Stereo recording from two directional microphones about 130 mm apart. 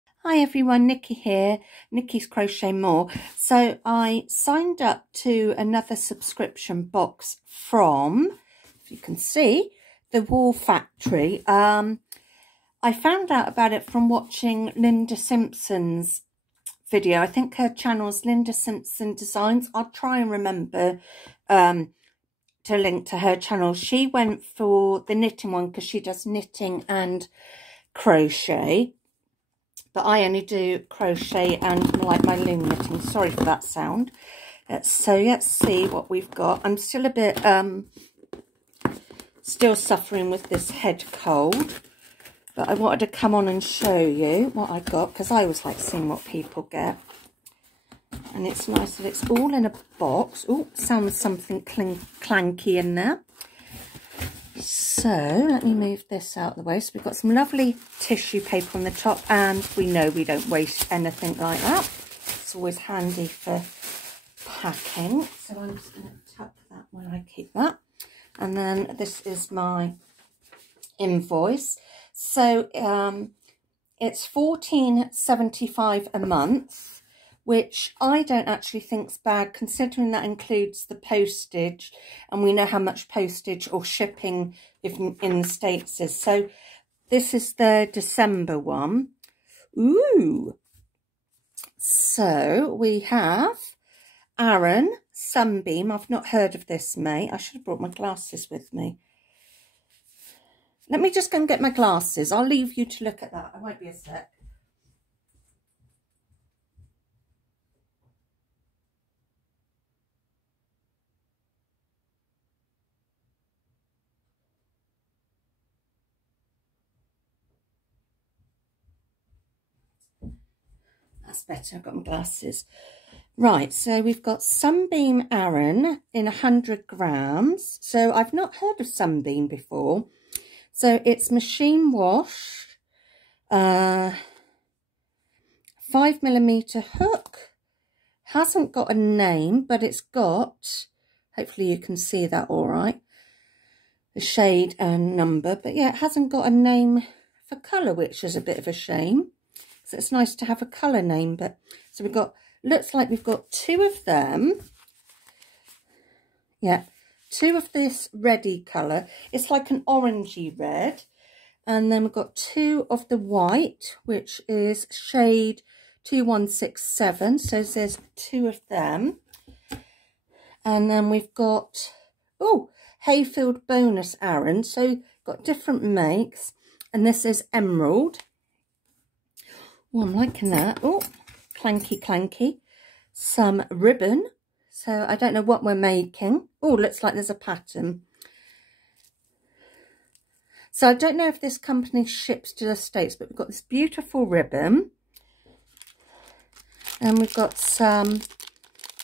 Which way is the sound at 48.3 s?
50° right (ahead or behind).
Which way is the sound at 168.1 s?
55° right (ahead or behind).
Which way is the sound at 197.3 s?
30° right (ahead or behind).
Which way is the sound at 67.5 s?
55° right (ahead or behind).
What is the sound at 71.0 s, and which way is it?
A woman's voice, 45° right (ahead or behind).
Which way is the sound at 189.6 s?
30° right (ahead or behind).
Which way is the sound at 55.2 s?
20° left (ahead or behind).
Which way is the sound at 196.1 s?
25° right (ahead or behind).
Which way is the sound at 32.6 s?
Centre (ahead or behind).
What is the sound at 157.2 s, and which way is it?
Speech, 30° right (ahead or behind).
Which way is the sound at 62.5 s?
30° right (ahead or behind).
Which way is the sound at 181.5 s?
50° right (ahead or behind).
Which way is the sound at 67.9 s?
35° right (ahead or behind).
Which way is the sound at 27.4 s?
5° left (ahead or behind).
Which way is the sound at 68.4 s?
25° right (ahead or behind).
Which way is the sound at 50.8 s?
25° left (ahead or behind).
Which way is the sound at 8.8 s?
35° right (ahead or behind).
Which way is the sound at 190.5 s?
30° right (ahead or behind).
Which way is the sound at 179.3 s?
55° right (ahead or behind).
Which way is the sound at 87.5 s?
15° right (ahead or behind).